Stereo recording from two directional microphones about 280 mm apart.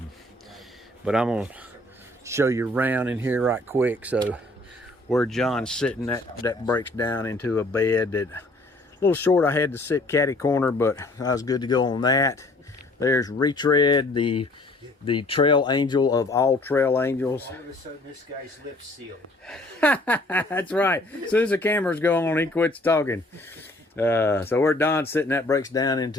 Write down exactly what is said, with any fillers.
But I'm gonna show you around in here right quick. So where John's sitting, that that breaks down into a bed that a little short. I had to sit catty corner, but I was good to go on that. There's Retread, the the trail angel of all trail angels. All of a sudden this guy's lips sealed. That's right. As soon as the cameras go on, he quits talking. Uh, so where Don's sitting, that breaks down into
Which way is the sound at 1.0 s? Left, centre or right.
Centre.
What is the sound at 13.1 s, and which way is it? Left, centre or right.
Speech, centre.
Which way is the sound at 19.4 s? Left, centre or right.
Centre.